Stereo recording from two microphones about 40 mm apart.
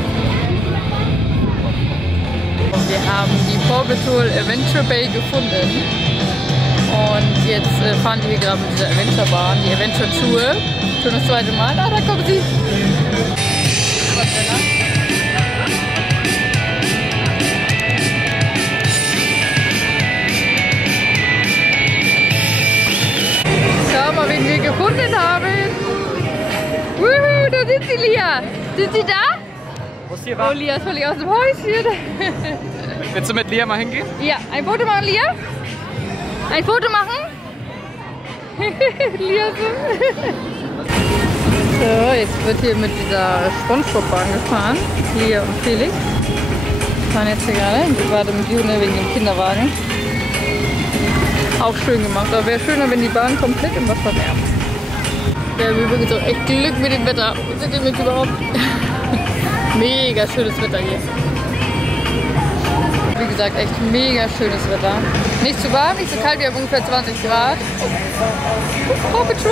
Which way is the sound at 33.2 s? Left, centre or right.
Centre.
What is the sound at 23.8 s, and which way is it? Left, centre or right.
Music, centre.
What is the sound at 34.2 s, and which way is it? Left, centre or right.
Speech, centre.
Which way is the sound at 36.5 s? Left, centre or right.
Centre.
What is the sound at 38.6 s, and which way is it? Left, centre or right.
Speech, centre.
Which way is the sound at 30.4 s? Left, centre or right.
Centre.